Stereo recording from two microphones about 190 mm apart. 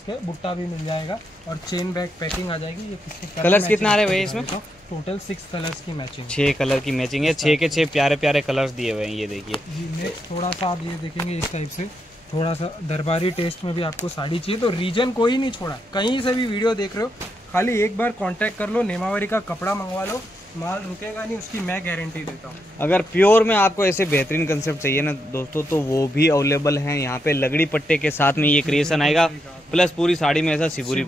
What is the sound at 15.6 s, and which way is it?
A man's voice, 25° left (ahead or behind).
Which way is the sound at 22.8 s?
10° left (ahead or behind).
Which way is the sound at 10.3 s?
30° left (ahead or behind).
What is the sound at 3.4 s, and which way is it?
Speech, 10° left (ahead or behind).